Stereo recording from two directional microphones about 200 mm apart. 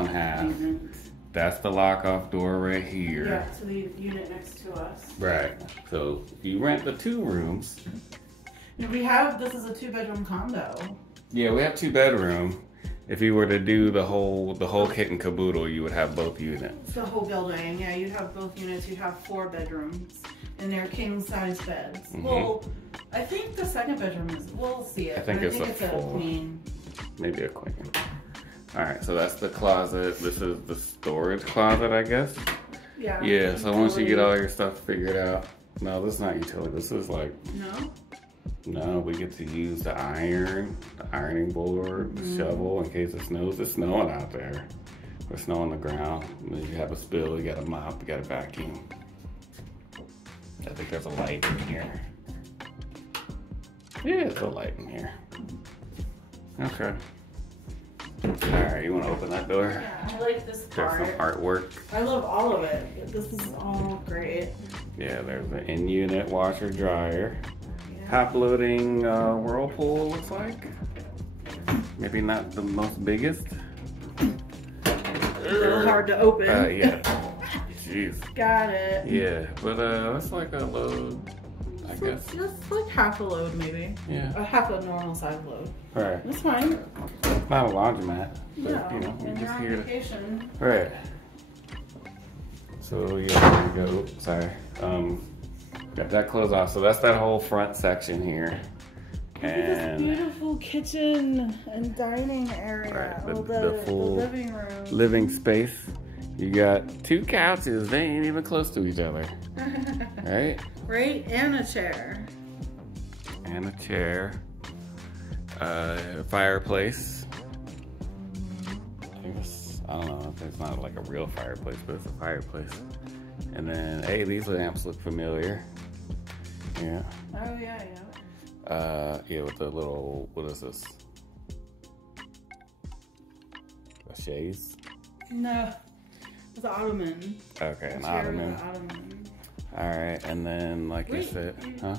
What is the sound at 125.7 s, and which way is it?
Music, centre (ahead or behind).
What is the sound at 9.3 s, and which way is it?
Speech, centre (ahead or behind).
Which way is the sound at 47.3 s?
Centre (ahead or behind).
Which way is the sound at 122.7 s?
Centre (ahead or behind).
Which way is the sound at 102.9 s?
15° right (ahead or behind).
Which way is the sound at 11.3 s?
20° right (ahead or behind).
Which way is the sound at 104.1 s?
Centre (ahead or behind).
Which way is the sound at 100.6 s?
30° left (ahead or behind).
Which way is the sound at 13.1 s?
10° right (ahead or behind).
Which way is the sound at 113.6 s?
10° right (ahead or behind).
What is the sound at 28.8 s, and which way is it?
Speech, 15° right (ahead or behind).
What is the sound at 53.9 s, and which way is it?
Speech, 5° right (ahead or behind).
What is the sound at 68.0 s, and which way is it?
Speech, 10° right (ahead or behind).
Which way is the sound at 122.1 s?
15° right (ahead or behind).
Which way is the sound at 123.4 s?
15° right (ahead or behind).